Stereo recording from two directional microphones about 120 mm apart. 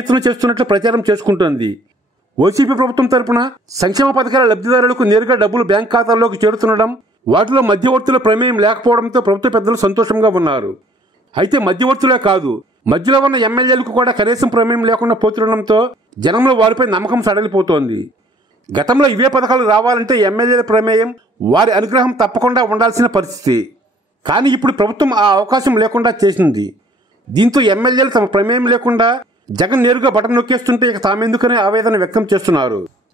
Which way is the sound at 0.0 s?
35° right (ahead or behind).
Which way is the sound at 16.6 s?
40° right (ahead or behind).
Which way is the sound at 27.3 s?
40° right (ahead or behind).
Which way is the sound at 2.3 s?
35° right (ahead or behind).